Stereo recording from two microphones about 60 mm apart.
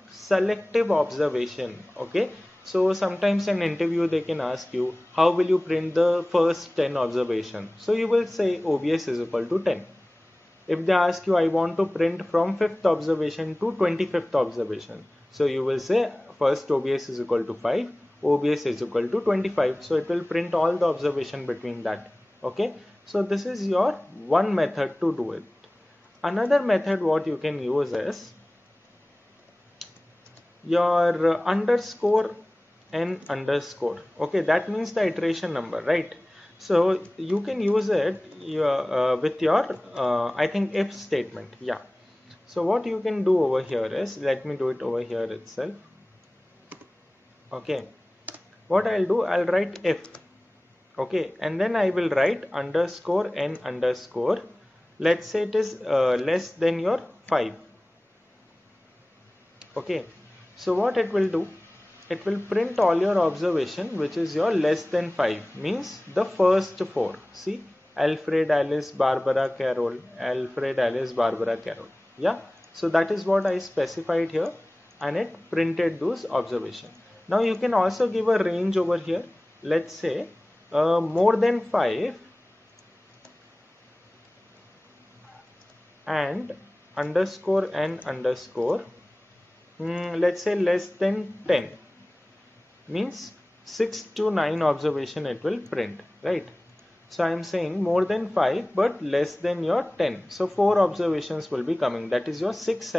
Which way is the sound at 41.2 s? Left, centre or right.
Centre.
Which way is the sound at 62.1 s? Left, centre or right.
Centre.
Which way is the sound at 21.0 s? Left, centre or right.
Centre.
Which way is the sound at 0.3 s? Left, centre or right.
Centre.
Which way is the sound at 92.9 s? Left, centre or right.
Centre.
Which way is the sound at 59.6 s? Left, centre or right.
Centre.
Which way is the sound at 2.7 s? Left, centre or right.
Centre.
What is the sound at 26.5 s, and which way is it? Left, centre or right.
Speech, centre.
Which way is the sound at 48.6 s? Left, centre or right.
Centre.